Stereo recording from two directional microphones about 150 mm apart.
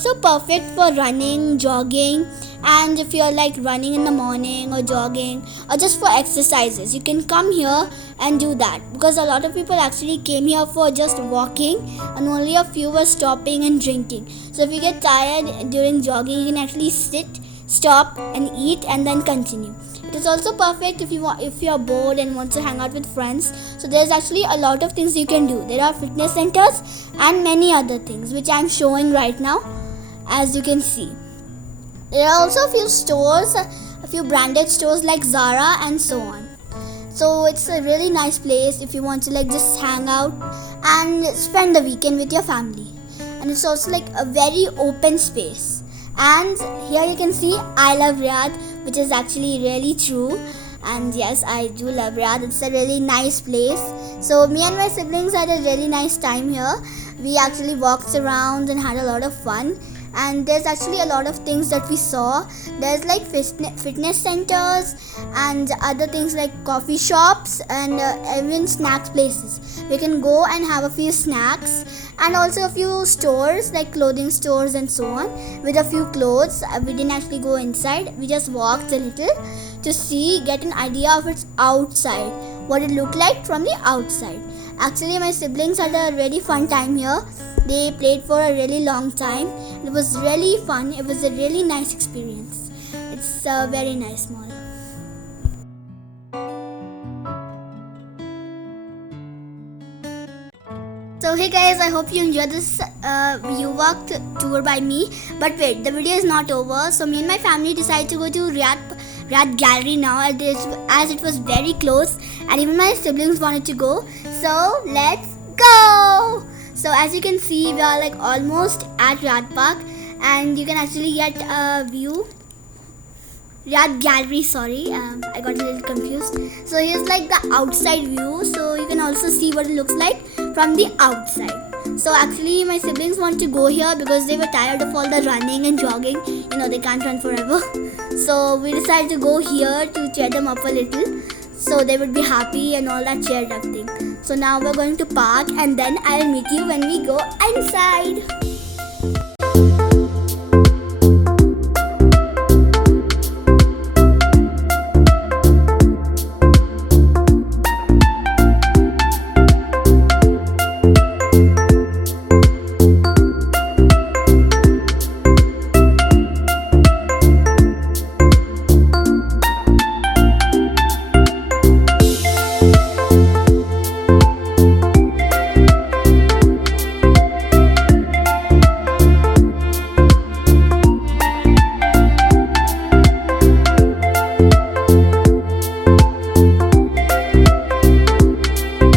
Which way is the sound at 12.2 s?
30° right (ahead or behind).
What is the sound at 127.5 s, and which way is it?
A woman's voice, 40° right (ahead or behind).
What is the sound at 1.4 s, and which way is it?
Music, 30° right (ahead or behind).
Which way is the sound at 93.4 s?
30° right (ahead or behind).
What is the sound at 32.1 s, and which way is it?
A child's voice, 25° right (ahead or behind).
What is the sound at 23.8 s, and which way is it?
Speech, 30° right (ahead or behind).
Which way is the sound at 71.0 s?
25° right (ahead or behind).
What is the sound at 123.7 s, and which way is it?
A woman's voice, 25° right (ahead or behind).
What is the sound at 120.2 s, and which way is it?
Child singing, 25° right (ahead or behind).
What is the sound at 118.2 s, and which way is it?
A woman's voice, 30° right (ahead or behind).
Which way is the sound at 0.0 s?
40° right (ahead or behind).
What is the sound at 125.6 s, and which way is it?
Child singing, 25° right (ahead or behind).